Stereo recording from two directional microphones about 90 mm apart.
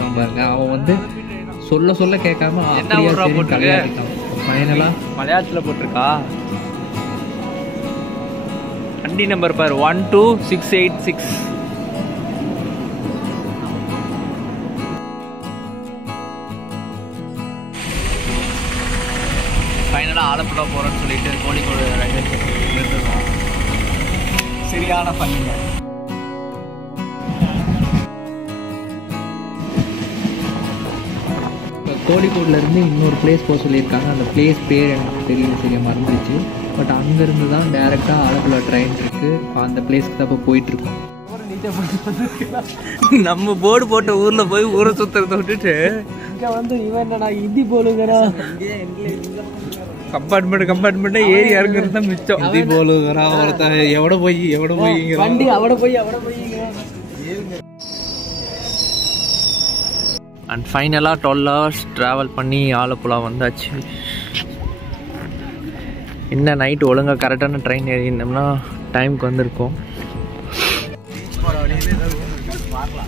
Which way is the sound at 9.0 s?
25° left (ahead or behind).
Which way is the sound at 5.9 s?
20° left (ahead or behind).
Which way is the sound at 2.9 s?
Centre (ahead or behind).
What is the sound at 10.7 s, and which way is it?
Speech, 15° left (ahead or behind).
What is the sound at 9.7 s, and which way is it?
A man's voice, centre (ahead or behind).